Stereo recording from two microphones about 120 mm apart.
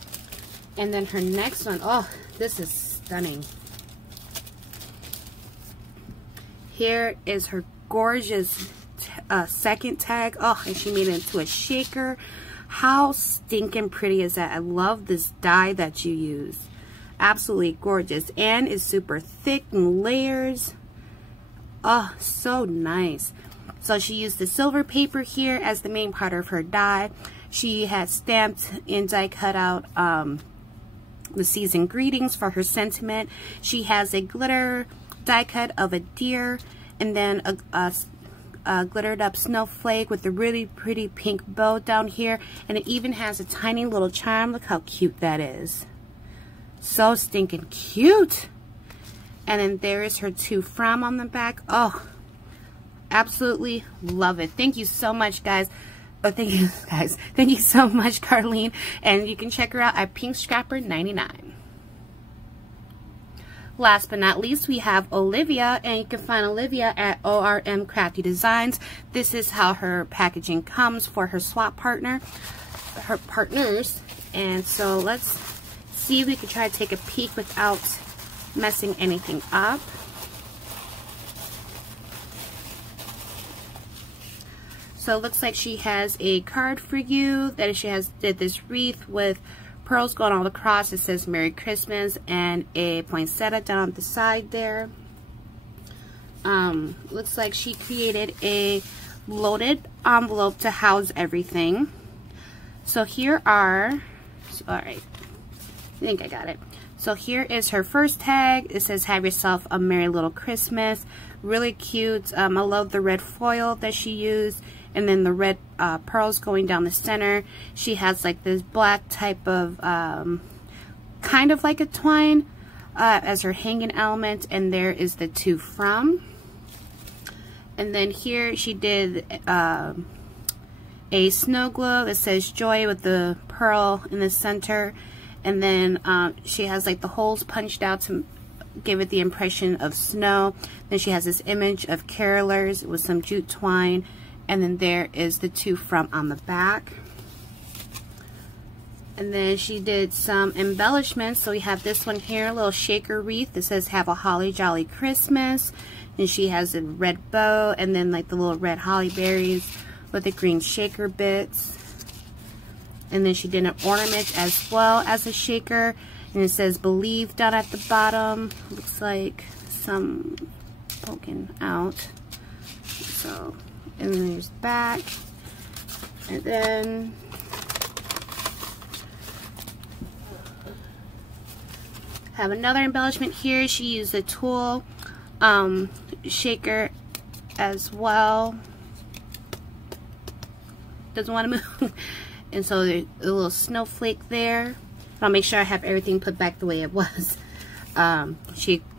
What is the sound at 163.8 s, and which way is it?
Speech, 5° right (ahead or behind).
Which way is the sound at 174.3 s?
25° right (ahead or behind).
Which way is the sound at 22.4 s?
15° right (ahead or behind).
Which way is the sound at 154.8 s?
15° right (ahead or behind).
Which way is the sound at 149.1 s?
25° right (ahead or behind).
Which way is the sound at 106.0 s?
25° right (ahead or behind).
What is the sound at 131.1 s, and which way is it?
Speech, 10° right (ahead or behind).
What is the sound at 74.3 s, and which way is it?
A woman's voice, 20° right (ahead or behind).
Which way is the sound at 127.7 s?
20° right (ahead or behind).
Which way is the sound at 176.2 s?
20° right (ahead or behind).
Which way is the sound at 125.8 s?
30° right (ahead or behind).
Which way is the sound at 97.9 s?
25° right (ahead or behind).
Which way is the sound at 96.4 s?
35° right (ahead or behind).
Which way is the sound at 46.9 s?
15° right (ahead or behind).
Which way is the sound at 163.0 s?
20° right (ahead or behind).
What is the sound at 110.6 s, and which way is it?
Speech, 15° right (ahead or behind).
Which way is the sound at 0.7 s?
40° right (ahead or behind).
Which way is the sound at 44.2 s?
15° right (ahead or behind).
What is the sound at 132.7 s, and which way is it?
A woman's voice, 15° right (ahead or behind).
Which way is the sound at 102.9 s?
15° right (ahead or behind).